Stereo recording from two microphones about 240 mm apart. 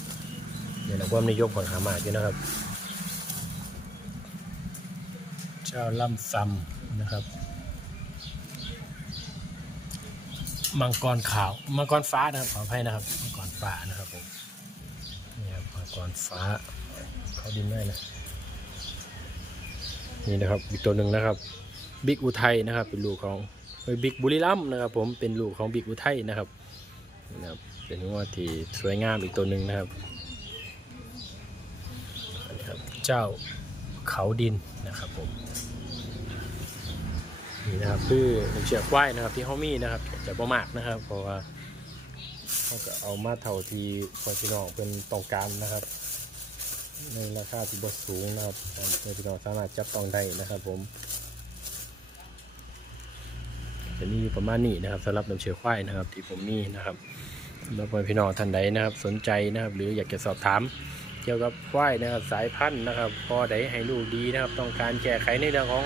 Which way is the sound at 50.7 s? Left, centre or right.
Right.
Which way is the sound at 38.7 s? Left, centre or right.
Centre.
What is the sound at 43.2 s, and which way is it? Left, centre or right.
Speech, centre.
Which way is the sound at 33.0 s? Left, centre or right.
Centre.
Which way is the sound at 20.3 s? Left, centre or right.
Centre.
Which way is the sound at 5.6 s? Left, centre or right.
Centre.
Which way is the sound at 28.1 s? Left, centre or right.
Centre.